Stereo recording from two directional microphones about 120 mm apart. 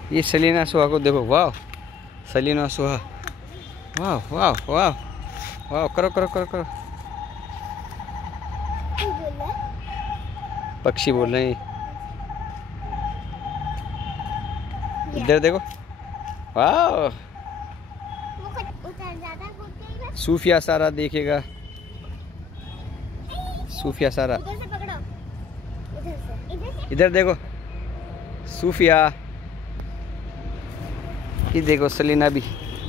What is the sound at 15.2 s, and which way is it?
Speech, centre (ahead or behind).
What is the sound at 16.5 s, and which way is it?
Speech, centre (ahead or behind).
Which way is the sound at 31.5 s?
20° right (ahead or behind).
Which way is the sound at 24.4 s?
45° right (ahead or behind).